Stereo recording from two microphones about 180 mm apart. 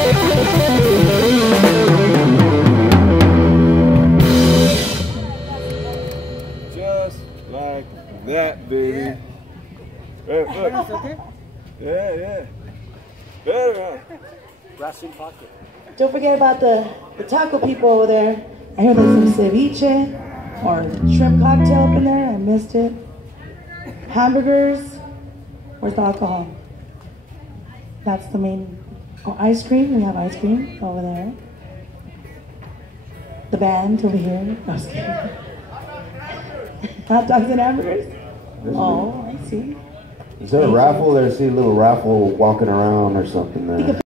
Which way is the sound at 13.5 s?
40° right (ahead or behind).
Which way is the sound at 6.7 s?
45° right (ahead or behind).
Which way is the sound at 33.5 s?
40° right (ahead or behind).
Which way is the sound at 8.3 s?
35° right (ahead or behind).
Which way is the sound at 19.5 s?
40° right (ahead or behind).